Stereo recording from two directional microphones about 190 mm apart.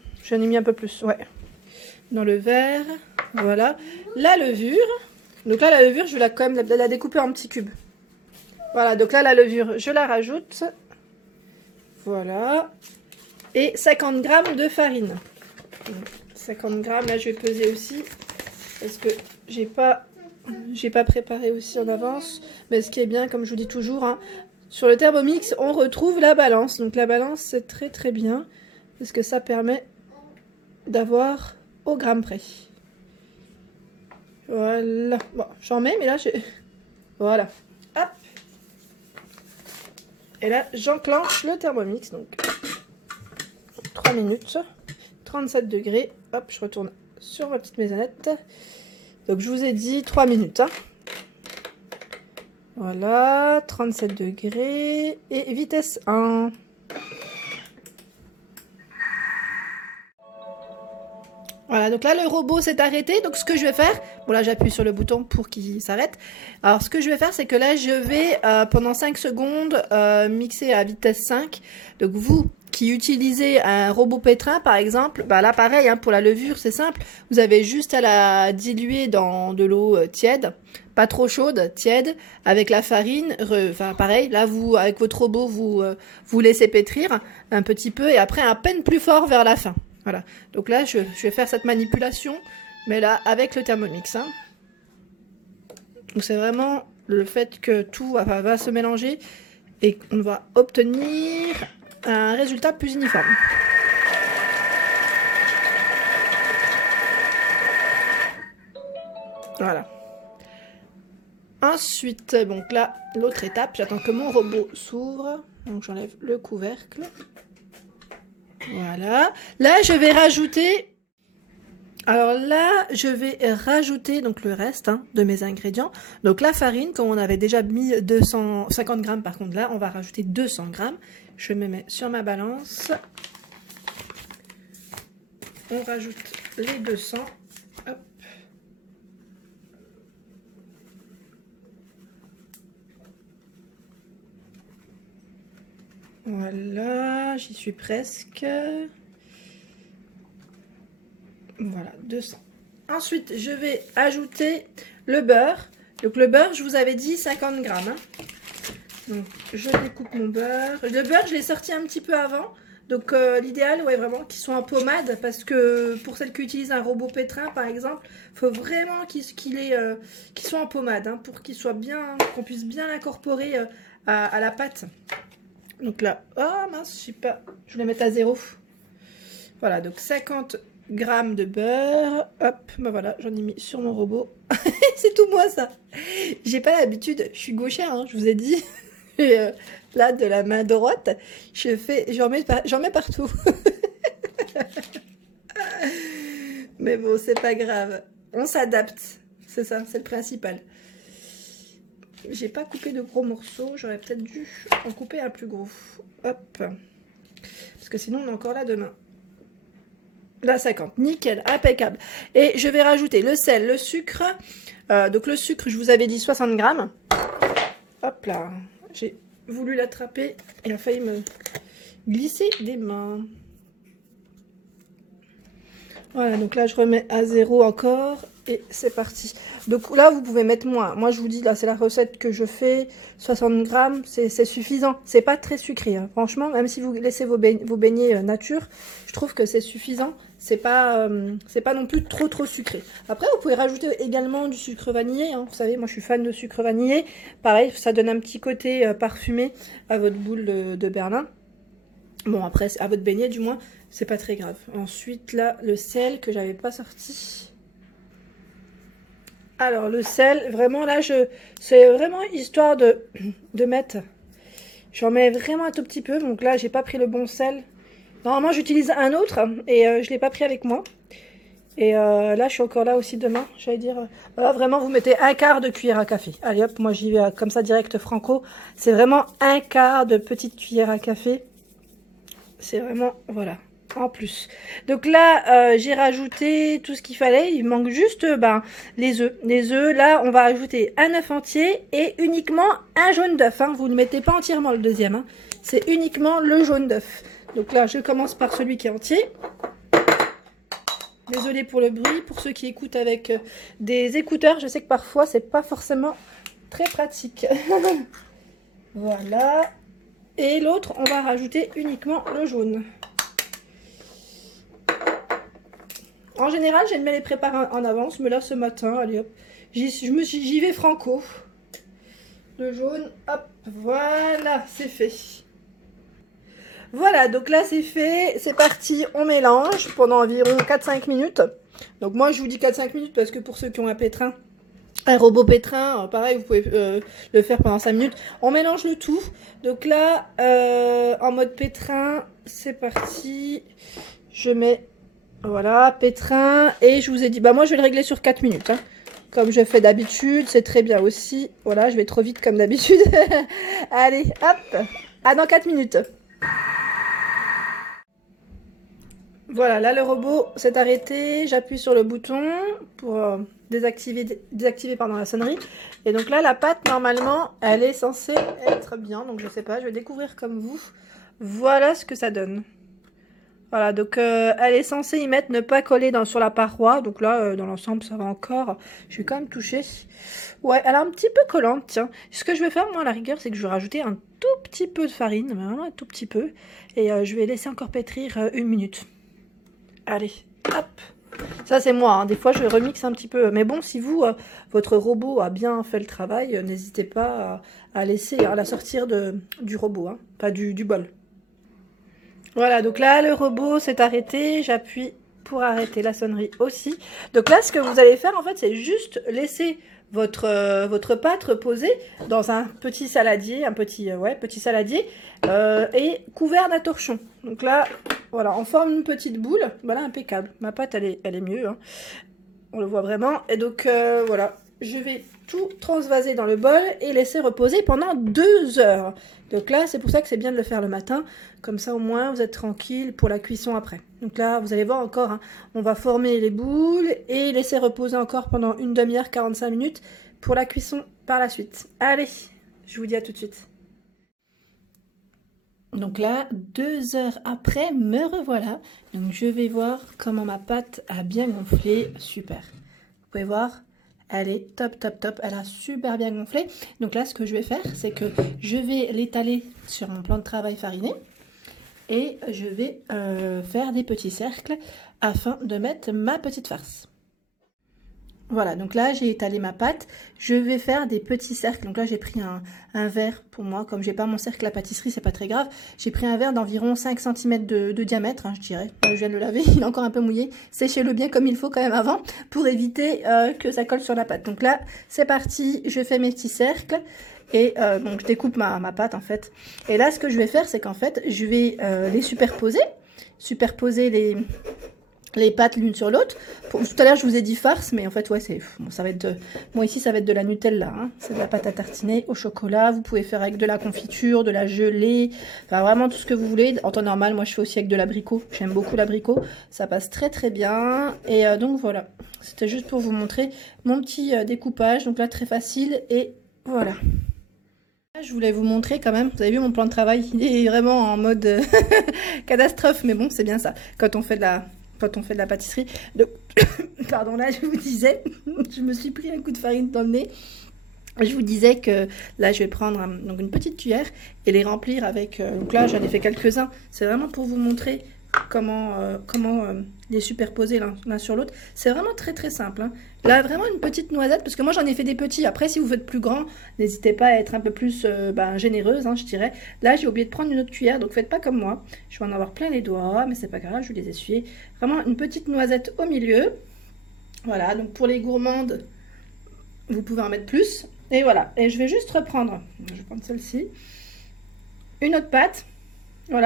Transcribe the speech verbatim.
J'en ai mis un peu plus, ouais. Dans le verre, voilà. La levure. Donc là, la levure, je vais la, quand même la, la découper en petits cubes. Voilà, donc là, la levure, je la rajoute. Voilà. Et cinquante grammes de farine. cinquante grammes, là, je vais peser aussi. Parce que j'ai pas, j'ai pas préparé aussi en avance. Mais ce qui est bien, comme je vous dis toujours, hein, sur le Thermomix, on retrouve la balance. Donc la balance, c'est très très bien. Parce que ça permet d'avoir au gramme près. Voilà. Bon, j'en mets, mais là, j'ai... Voilà. Hop. Et là, j'enclenche le Thermomix. Donc, trois minutes. trente-sept degrés. Hop, je retourne sur ma petite maisonnette. Donc, je vous ai dit trois minutes. Hein. Voilà. trente-sept degrés. Et vitesse un. Voilà, donc là, le robot s'est arrêté. Donc, ce que je vais faire... Bon, là, j'appuie sur le bouton pour qu'il s'arrête. Alors, ce que je vais faire, c'est que là, je vais, euh, pendant cinq secondes, euh, mixer à vitesse cinq. Donc, vous qui utilisez un robot pétrin, par exemple, bah là, pareil, hein, pour la levure, c'est simple. Vous avez juste à la diluer dans de l'eau euh, tiède, pas trop chaude, tiède, avec la farine. Enfin, pareil, là, vous, avec votre robot, vous, euh, vous laissez pétrir un petit peu et après, à peine plus fort vers la fin. Voilà, donc là, je, je vais faire cette manipulation, mais là, avec le Thermomix. Hein. Donc, c'est vraiment le fait que tout va, va se mélanger et on va obtenir un résultat plus uniforme. Voilà. Ensuite, donc là, l'autre étape, j'attends que mon robot s'ouvre. Donc, j'enlève le couvercle. Voilà. Là, je vais rajouter... Alors là, je vais rajouter donc le reste hein, de mes ingrédients. Donc la farine, comme on avait déjà mis deux cent cinquante grammes, par contre là, on va rajouter deux cents grammes. Je me mets sur ma balance. On rajoute les deux cents. Hop. Voilà, j'y suis presque. Voilà, deux cents. Ensuite, je vais ajouter le beurre. Donc le beurre, je vous avais dit cinquante grammes. Hein. Donc je découpe mon beurre. Le beurre, je l'ai sorti un petit peu avant. Donc euh, l'idéal, ouais, vraiment qu'ils soient en pommade, parce que pour celles qui utilisent un robot pétrin par exemple, il faut vraiment qu'ils qu'il euh, qu'il soit en pommade, hein, pour qu'il soit bien, qu'on puisse bien l'incorporer euh, à, à la pâte. Donc là, oh mince, je sais pas, je vais la mettre à zéro. Voilà, donc cinquante grammes de beurre. Hop, ben voilà, j'en ai mis sur mon robot. C'est tout moi ça. J'ai pas l'habitude, je suis gauchère, hein, je vous ai dit. Et euh, là, de la main droite, je fais, j'en mets, j'en mets partout. Mais bon, c'est pas grave. On s'adapte. C'est ça, c'est le principal. J'ai pas coupé de gros morceaux. J'aurais peut-être dû en couper un plus gros. Hop. Parce que sinon, on est encore là demain. Là, cinquante. Nickel, impeccable. Et je vais rajouter le sel, le sucre. Euh, donc le sucre, je vous avais dit soixante grammes. Hop là. J'ai voulu l'attraper et il a failli me glisser des mains. Voilà, donc là je remets à zéro encore et c'est parti. Donc là vous pouvez mettre moins. Moi je vous dis, là c'est la recette que je fais, soixante grammes, c'est suffisant. C'est pas très sucré, hein. Franchement, même si vous laissez vos, beignets, vos beignets euh, nature, je trouve que c'est suffisant. C'est pas, euh, c'est pas non plus trop trop sucré. Après vous pouvez rajouter également du sucre vanillé, hein. Vous savez, moi je suis fan de sucre vanillé. Pareil, ça donne un petit côté euh, parfumé à votre boule de, de Berlin. Bon, après à votre beignet du moins, c'est pas très grave. Ensuite là, le sel que j'avais pas sorti. Alors le sel, vraiment là, je c'est vraiment histoire de, de mettre. J'en mets vraiment un tout petit peu. Donc là, j'ai pas pris le bon sel. Normalement, j'utilise un autre et euh, je l'ai pas pris avec moi. Et euh, là, je suis encore là aussi demain. J'allais dire, euh, voilà, vraiment, vous mettez un quart de cuillère à café. Allez hop, moi j'y vais euh, comme ça direct franco. C'est vraiment un quart de petite cuillère à café. C'est vraiment, voilà, en plus. Donc là, euh, j'ai rajouté tout ce qu'il fallait. Il manque juste euh, ben, les œufs. Les œufs, là, on va ajouter un œuf entier et uniquement un jaune d'œuf. Hein. Vous ne mettez pas entièrement le deuxième. Hein. C'est uniquement le jaune d'œuf. Donc là, je commence par celui qui est entier. Désolée pour le bruit, pour ceux qui écoutent avec des écouteurs, je sais que parfois c'est pas forcément très pratique. Voilà. Et l'autre, on va rajouter uniquement le jaune. En général, j'aime bien les préparer en avance, mais là ce matin, allez hop, j'y vais franco. Le jaune, hop, voilà, c'est fait. Voilà, donc là c'est fait, c'est parti, on mélange pendant environ quatre à cinq minutes. Donc moi je vous dis quatre à cinq minutes parce que pour ceux qui ont un pétrin, un robot pétrin, pareil vous pouvez euh, le faire pendant cinq minutes. On mélange le tout, donc là euh, en mode pétrin, c'est parti. Je mets, voilà, pétrin et je vous ai dit, bah moi je vais le régler sur quatre minutes. Hein. Comme je fais d'habitude, c'est très bien aussi. Voilà, je vais trop vite comme d'habitude. Allez, hop, à dans quatre minutes. Voilà, là le robot s'est arrêté, j'appuie sur le bouton pour euh, désactiver, désactiver pardon, la sonnerie. Et donc là la pâte normalement elle est censée être bien, donc je sais pas, je vais découvrir comme vous. Voilà ce que ça donne. Voilà, donc euh, elle est censée y mettre ne pas coller dans, sur la paroi, donc là euh, dans l'ensemble ça va encore. Je vais quand même toucher. Ouais, elle est un petit peu collante, tiens. Ce que je vais faire moi à la rigueur, c'est que je vais rajouter un tout petit peu de farine, vraiment un tout petit peu. Et euh, je vais laisser encore pétrir euh, une minute. Allez, hop. Ça c'est moi, hein. Des fois je remixe un petit peu. Mais bon, si vous, euh, votre robot a bien fait le travail, euh, n'hésitez pas à, à laisser, à la sortir de, du robot, hein. Pas du, du bol. Voilà, donc là le robot s'est arrêté, j'appuie pour arrêter la sonnerie aussi. Donc là ce que vous allez faire en fait c'est juste laisser votre, euh, votre pâte reposer dans un petit saladier, un petit, euh, ouais, petit saladier euh, et couvert d'un torchon. Donc là, voilà, on forme une petite boule, voilà, impeccable. Ma pâte elle est, elle est mieux, hein. On le voit vraiment. Et donc euh, voilà, je vais tout transvaser dans le bol et laisser reposer pendant deux heures. Donc là, c'est pour ça que c'est bien de le faire le matin. Comme ça, au moins, vous êtes tranquille pour la cuisson après. Donc là, vous allez voir encore, hein, on va former les boules et laisser reposer encore pendant une demi-heure, quarante-cinq minutes pour la cuisson par la suite. Allez, je vous dis à tout de suite. Donc là, deux heures après, me revoilà. Donc je vais voir comment ma pâte a bien gonflé. Super. Vous pouvez voir, elle est top, top, top. Elle a super bien gonflé. Donc là, ce que je vais faire, c'est que je vais l'étaler sur mon plan de travail fariné. Et je vais euh, faire des petits cercles afin de mettre ma petite farce. Voilà, donc là, j'ai étalé ma pâte. Je vais faire des petits cercles. Donc là, j'ai pris un, un verre pour moi. Comme j'ai pas mon cercle à pâtisserie, c'est pas très grave. J'ai pris un verre d'environ cinq centimètres de, de diamètre, hein, je dirais. Là, je viens de le laver, il est encore un peu mouillé. Séchez-le bien comme il faut quand même avant pour éviter euh, que ça colle sur la pâte. Donc là, c'est parti. Je fais mes petits cercles. Et euh, donc, je découpe ma, ma pâte, en fait. Et là, ce que je vais faire, c'est qu'en fait, je vais euh, les superposer. Superposer les... les pâtes l'une sur l'autre. Tout à l'heure je vous ai dit farce, mais en fait ouais c'est bon, ça va être de... moi ici ça va être de la Nutella, hein. C'est de la pâte à tartiner au chocolat. Vous pouvez faire avec de la confiture, de la gelée, enfin vraiment tout ce que vous voulez. En temps normal moi je fais aussi avec de l'abricot, j'aime beaucoup l'abricot, ça passe très très bien. Et euh, donc voilà, c'était juste pour vous montrer mon petit euh, découpage. Donc là très facile et voilà. Je voulais vous montrer quand même, vous avez vu mon plan de travail, il est vraiment en mode euh, catastrophe, mais bon c'est bien ça quand on fait de la quand on fait de la pâtisserie. Donc, pardon, là, je vous disais, je me suis pris un coup de farine dans le nez. Je vous disais que là, je vais prendre un, donc une petite cuillère et les remplir avec... Euh, donc là, j'en ai fait quelques-uns. C'est vraiment pour vous montrer comment, euh, comment euh, les superposer l'un sur l'autre. C'est vraiment très, très simple. Hein. Là, vraiment une petite noisette, parce que moi, j'en ai fait des petits. Après, si vous faites plus grand, n'hésitez pas à être un peu plus euh, ben, généreuse, hein, je dirais. Là, j'ai oublié de prendre une autre cuillère, donc faites pas comme moi. Je vais en avoir plein les doigts, mais c'est pas grave, je vais les essuyer. Vraiment une petite noisette au milieu. Voilà, donc pour les gourmandes, vous pouvez en mettre plus. Et voilà, et je vais juste reprendre, je vais prendre celle-ci, une autre pâte. Voilà.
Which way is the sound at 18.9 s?
35° right (ahead or behind).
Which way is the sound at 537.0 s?
60° right (ahead or behind).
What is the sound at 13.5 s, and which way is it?
Speech, 35° right (ahead or behind).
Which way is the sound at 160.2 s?
55° right (ahead or behind).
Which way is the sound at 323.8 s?
40° right (ahead or behind).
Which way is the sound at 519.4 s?
40° right (ahead or behind).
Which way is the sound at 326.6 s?
15° right (ahead or behind).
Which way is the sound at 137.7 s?
45° right (ahead or behind).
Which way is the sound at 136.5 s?
55° right (ahead or behind).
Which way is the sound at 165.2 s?
55° right (ahead or behind).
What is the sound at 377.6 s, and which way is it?
Speech, centre (ahead or behind).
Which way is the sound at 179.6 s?
55° right (ahead or behind).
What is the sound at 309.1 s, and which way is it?
Speech, 40° right (ahead or behind).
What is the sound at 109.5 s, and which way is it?
Speech, 55° right (ahead or behind).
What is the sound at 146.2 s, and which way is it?
Speech, 45° right (ahead or behind).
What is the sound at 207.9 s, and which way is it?
Speech, 55° right (ahead or behind).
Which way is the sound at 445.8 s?
30° right (ahead or behind).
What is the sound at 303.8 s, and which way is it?
A woman's voice, centre (ahead or behind).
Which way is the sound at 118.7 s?
45° right (ahead or behind).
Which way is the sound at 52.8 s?
20° right (ahead or behind).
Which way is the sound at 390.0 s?
5° right (ahead or behind).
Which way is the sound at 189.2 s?
45° right (ahead or behind).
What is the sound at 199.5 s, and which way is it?
Speech, 55° right (ahead or behind).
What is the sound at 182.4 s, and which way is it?
A woman's voice, 45° right (ahead or behind).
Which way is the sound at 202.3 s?
60° right (ahead or behind).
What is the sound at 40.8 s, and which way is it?
Dishes, 25° right (ahead or behind).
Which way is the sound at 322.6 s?
40° right (ahead or behind).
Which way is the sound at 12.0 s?
20° right (ahead or behind).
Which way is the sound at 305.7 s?
25° right (ahead or behind).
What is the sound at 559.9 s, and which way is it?
A woman's voice, 55° right (ahead or behind).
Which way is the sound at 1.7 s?
35° right (ahead or behind).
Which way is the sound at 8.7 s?
20° right (ahead or behind).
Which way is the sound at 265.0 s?
5° left (ahead or behind).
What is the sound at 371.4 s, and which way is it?
Speech, 5° right (ahead or behind).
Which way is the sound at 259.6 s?
15° right (ahead or behind).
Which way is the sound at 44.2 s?
15° right (ahead or behind).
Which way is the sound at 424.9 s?
25° right (ahead or behind).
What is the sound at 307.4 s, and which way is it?
Speech, 35° right (ahead or behind).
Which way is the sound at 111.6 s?
50° right (ahead or behind).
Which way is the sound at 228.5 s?
15° right (ahead or behind).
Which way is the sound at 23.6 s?
25° right (ahead or behind).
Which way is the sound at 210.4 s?
50° right (ahead or behind).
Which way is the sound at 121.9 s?
40° right (ahead or behind).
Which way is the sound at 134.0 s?
40° right (ahead or behind).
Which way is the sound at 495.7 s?
15° right (ahead or behind).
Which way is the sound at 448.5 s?
30° right (ahead or behind).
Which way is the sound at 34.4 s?
30° right (ahead or behind).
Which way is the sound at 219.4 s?
50° right (ahead or behind).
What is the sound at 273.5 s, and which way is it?
Speech, 10° left (ahead or behind).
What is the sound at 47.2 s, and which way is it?
Speech, 25° right (ahead or behind).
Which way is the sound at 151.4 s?
40° right (ahead or behind).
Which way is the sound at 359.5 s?
10° right (ahead or behind).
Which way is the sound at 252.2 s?
20° right (ahead or behind).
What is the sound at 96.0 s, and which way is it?
Speech, 50° right (ahead or behind).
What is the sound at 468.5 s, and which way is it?
Speech, 20° right (ahead or behind).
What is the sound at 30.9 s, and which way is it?
A woman's voice, 25° right (ahead or behind).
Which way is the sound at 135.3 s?
50° right (ahead or behind).